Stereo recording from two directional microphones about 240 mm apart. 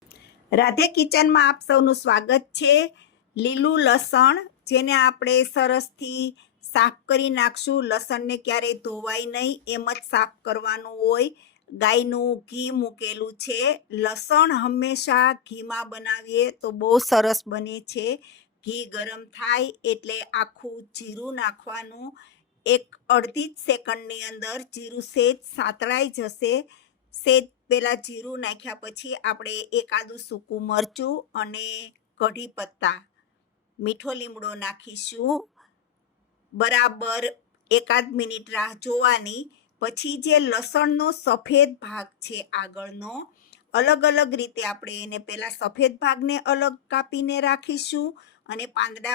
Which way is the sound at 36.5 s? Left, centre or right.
Left.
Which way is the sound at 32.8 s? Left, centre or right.
Left.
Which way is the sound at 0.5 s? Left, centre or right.
Left.